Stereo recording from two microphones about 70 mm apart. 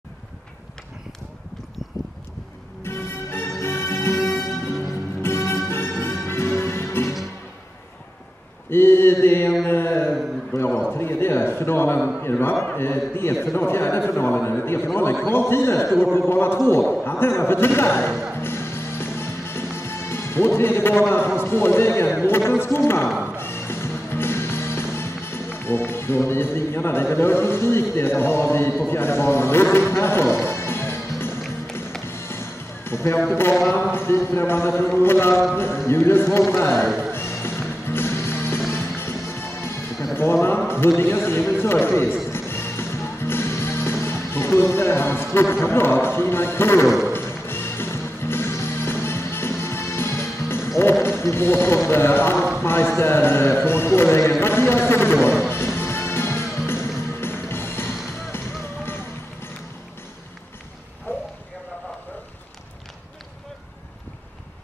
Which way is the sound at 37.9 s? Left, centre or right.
Left.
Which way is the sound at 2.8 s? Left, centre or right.
Left.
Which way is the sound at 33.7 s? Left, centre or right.
Left.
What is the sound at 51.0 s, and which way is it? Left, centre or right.
Speech, left.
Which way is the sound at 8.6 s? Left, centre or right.
Left.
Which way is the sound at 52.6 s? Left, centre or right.
Left.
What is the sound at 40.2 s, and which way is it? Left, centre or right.
A man's voice, left.